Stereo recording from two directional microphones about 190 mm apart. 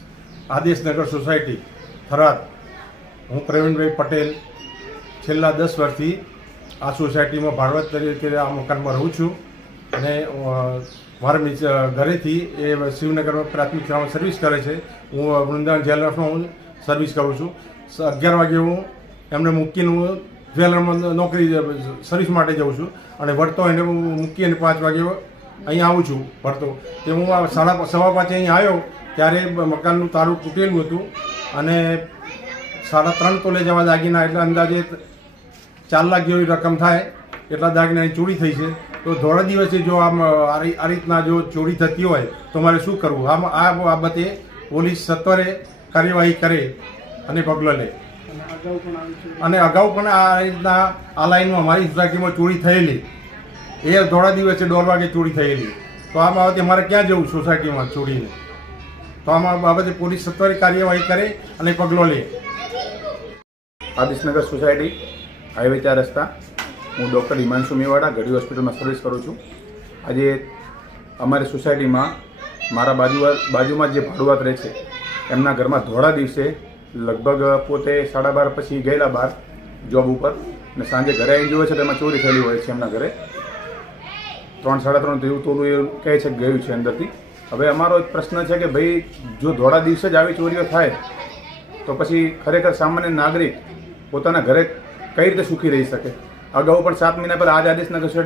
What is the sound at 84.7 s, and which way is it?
Speech, 25° left (ahead or behind).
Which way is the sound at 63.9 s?
25° left (ahead or behind).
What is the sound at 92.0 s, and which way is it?
Speech, 25° left (ahead or behind).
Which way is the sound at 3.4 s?
20° left (ahead or behind).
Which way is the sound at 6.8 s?
20° left (ahead or behind).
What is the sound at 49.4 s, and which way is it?
A man's voice, 25° left (ahead or behind).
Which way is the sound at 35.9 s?
25° left (ahead or behind).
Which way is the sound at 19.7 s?
25° left (ahead or behind).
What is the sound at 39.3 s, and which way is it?
A man's voice, 20° left (ahead or behind).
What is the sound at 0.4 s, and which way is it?
A man's voice, 20° left (ahead or behind).